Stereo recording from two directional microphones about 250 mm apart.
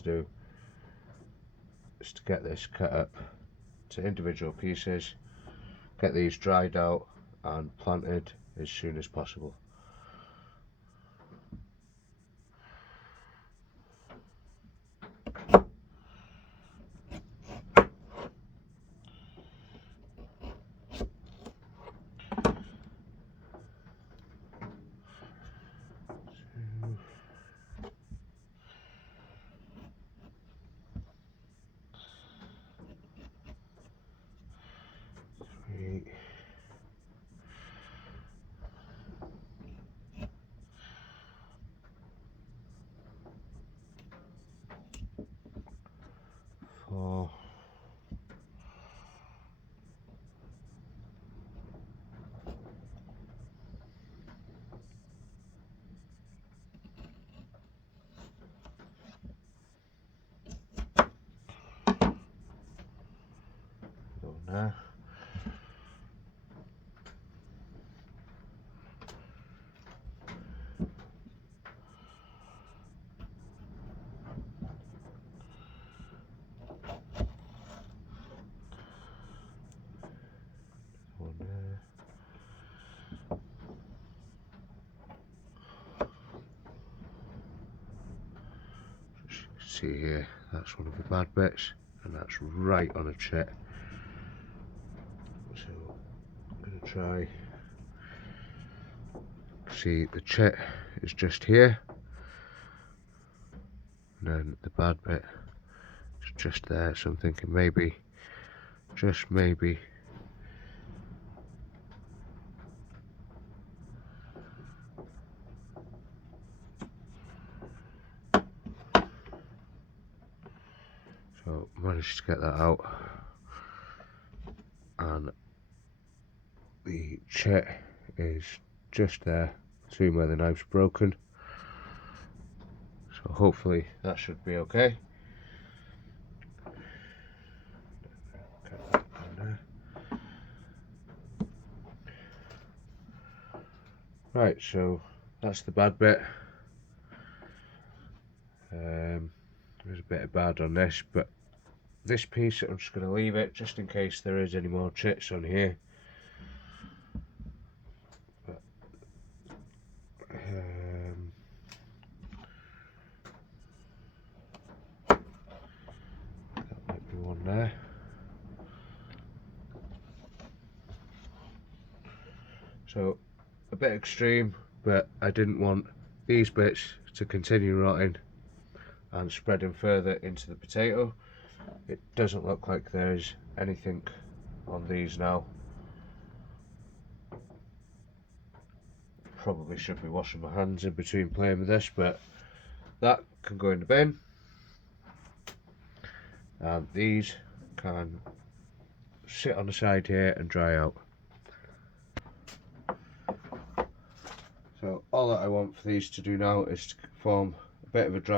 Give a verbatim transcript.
do is to get this cut up to individual pieces, get these dried out and planted as soon as possible. Four, go there. See here, that's one of the bad bits, and that's right on a chip. So I'm going to try. See, the chip is just here, and then the bad bit is just there. So I'm thinking maybe, just maybe, so managed to get that out, and the chit is just there, seeing where the knife's broken. So hopefully that should be okay. Right, so that's the bad bit. Um, there's a bit of bad on this, but this piece I'm just going to leave it just in case there is any more chits on here. But, um, that might be one there. So a bit extreme, but I didn't want these bits to continue rotting and spreading further into the potato. It doesn't look like there's anything on these now. Probably should be washing my hands in between playing with this, but that can go in the bin, and these can sit on the side here and dry out. So all that I want for these to do now is to form a bit of a dry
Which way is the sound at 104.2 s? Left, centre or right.
Left.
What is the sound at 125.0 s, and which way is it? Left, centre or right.
Frog, left.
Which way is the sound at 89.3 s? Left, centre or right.
Left.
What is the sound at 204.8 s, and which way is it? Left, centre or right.
Speech, left.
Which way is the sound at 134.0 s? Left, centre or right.
Left.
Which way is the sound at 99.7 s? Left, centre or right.
Left.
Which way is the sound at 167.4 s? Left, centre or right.
Left.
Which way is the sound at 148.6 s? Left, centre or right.
Left.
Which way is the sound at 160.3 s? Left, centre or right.
Left.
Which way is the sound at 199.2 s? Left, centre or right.
Left.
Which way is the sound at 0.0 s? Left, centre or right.
Left.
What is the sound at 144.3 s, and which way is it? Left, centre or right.
Speech, left.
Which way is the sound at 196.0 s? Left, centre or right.
Left.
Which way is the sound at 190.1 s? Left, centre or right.
Left.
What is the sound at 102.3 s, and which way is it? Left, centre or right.
Snort, left.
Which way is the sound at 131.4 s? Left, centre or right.
Left.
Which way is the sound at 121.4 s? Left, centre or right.
Left.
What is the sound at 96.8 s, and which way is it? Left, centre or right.
Speech, centre.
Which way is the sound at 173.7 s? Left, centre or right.
Left.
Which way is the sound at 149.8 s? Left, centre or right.
Left.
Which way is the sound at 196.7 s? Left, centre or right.
Left.